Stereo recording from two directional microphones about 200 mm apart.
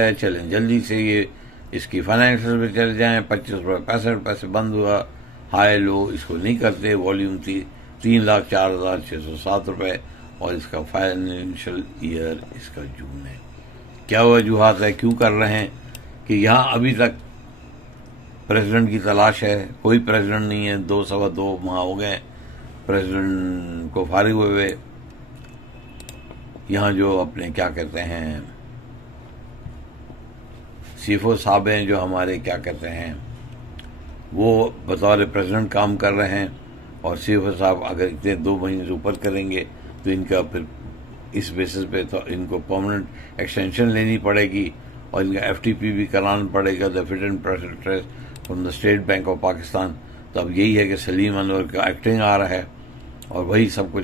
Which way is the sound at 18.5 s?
40° right (ahead or behind).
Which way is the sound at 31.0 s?
45° right (ahead or behind).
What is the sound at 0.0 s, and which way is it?
A man's voice, 45° right (ahead or behind).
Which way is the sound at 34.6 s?
45° right (ahead or behind).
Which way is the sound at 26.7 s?
40° right (ahead or behind).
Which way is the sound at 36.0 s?
45° right (ahead or behind).